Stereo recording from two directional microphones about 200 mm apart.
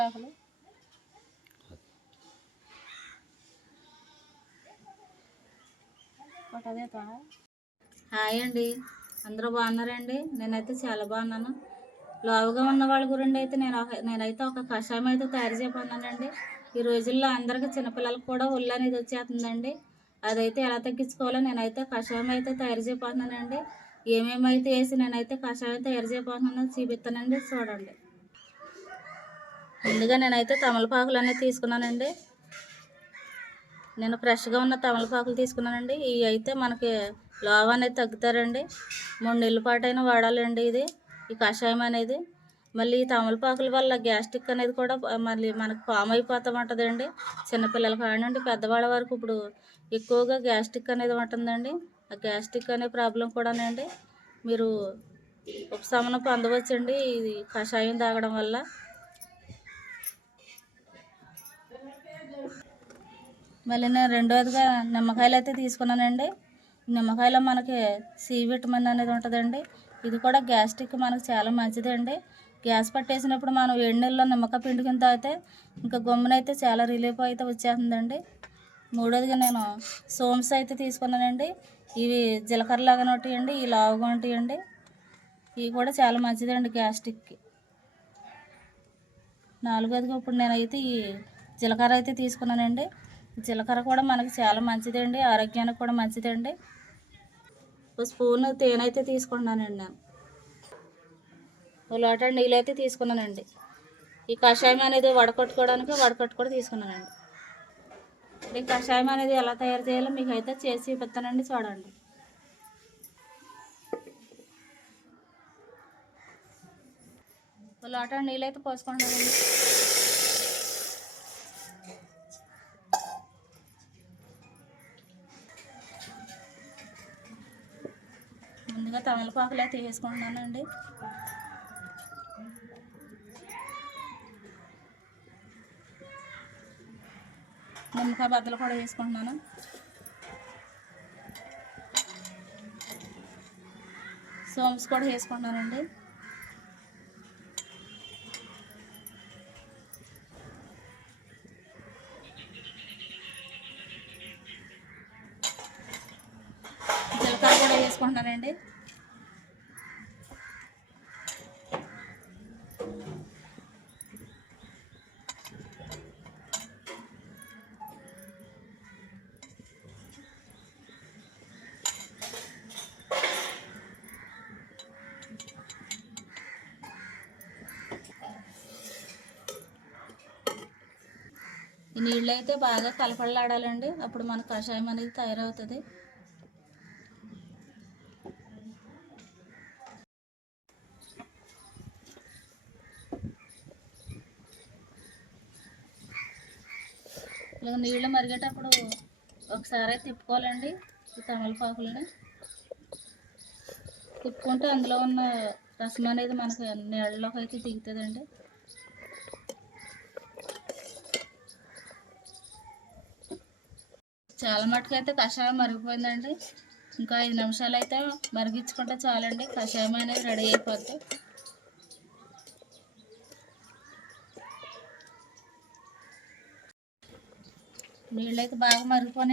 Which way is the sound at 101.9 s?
35° right (ahead or behind).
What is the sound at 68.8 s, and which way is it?
Speech, 15° right (ahead or behind).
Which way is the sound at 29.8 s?
Centre (ahead or behind).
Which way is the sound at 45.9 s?
Centre (ahead or behind).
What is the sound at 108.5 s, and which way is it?
A woman's voice, 5° left (ahead or behind).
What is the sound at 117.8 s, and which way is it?
A woman's voice, centre (ahead or behind).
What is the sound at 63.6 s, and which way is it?
A woman's voice, 15° right (ahead or behind).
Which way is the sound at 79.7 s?
5° left (ahead or behind).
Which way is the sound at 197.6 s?
50° right (ahead or behind).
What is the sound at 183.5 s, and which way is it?
A woman's voice, 55° right (ahead or behind).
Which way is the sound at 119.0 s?
15° left (ahead or behind).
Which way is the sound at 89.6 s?
15° right (ahead or behind).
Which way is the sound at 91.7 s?
15° right (ahead or behind).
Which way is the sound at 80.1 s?
15° right (ahead or behind).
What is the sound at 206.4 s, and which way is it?
Speech, 45° right (ahead or behind).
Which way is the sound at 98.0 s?
20° right (ahead or behind).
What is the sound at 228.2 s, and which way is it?
Speech, 50° right (ahead or behind).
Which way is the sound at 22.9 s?
5° left (ahead or behind).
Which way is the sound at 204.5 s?
50° right (ahead or behind).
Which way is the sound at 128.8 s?
55° right (ahead or behind).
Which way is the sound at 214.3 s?
55° right (ahead or behind).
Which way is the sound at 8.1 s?
Centre (ahead or behind).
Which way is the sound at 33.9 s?
5° right (ahead or behind).